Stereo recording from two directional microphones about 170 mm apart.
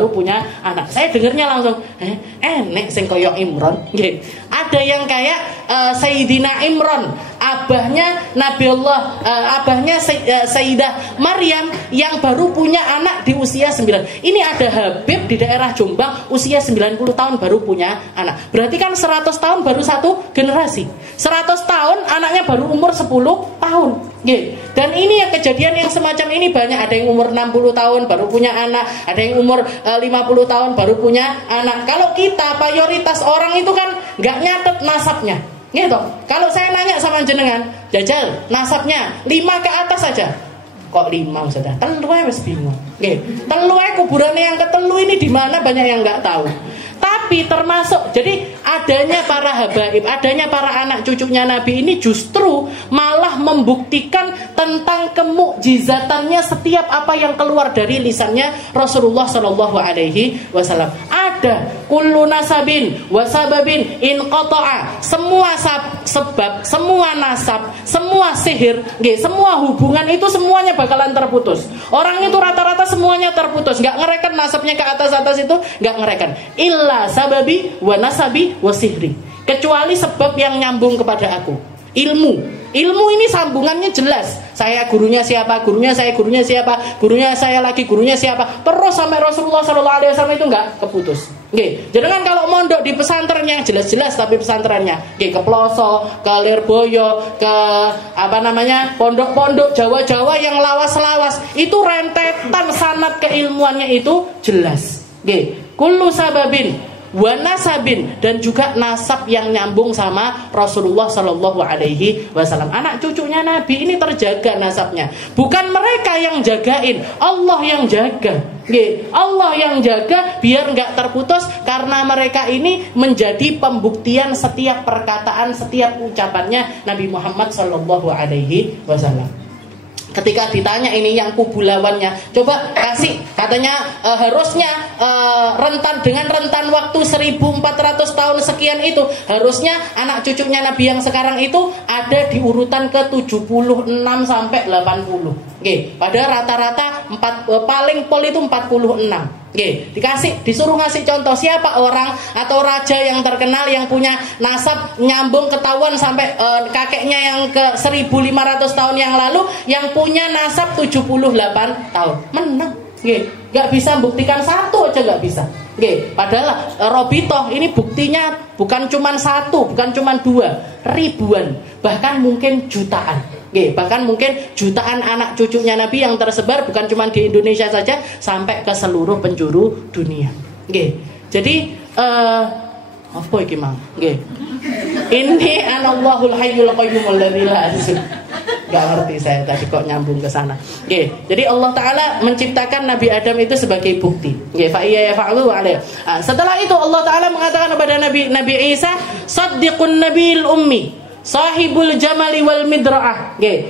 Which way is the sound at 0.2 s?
40° right (ahead or behind).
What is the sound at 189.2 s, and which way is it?
A man's voice, 50° right (ahead or behind).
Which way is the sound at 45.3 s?
50° right (ahead or behind).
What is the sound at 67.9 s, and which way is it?
A woman's voice, 40° right (ahead or behind).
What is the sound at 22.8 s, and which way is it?
A woman's voice, 40° right (ahead or behind).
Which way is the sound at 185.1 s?
40° right (ahead or behind).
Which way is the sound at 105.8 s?
40° right (ahead or behind).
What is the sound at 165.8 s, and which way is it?
A woman's voice, 40° right (ahead or behind).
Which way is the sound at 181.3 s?
45° right (ahead or behind).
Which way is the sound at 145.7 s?
50° right (ahead or behind).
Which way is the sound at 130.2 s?
45° right (ahead or behind).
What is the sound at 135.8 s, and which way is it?
A woman's voice, 50° right (ahead or behind).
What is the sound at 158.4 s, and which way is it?
A woman's voice, 50° right (ahead or behind).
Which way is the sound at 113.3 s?
40° right (ahead or behind).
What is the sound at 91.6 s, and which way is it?
A man's voice, 40° right (ahead or behind).